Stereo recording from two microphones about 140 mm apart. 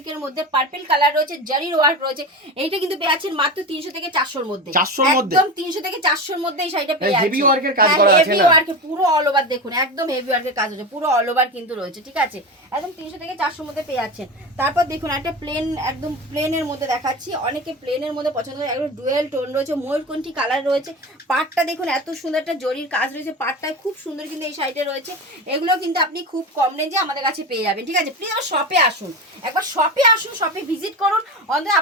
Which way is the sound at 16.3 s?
20° right (ahead or behind).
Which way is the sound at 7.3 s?
90° right.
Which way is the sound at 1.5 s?
30° right (ahead or behind).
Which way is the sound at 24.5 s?
50° right (ahead or behind).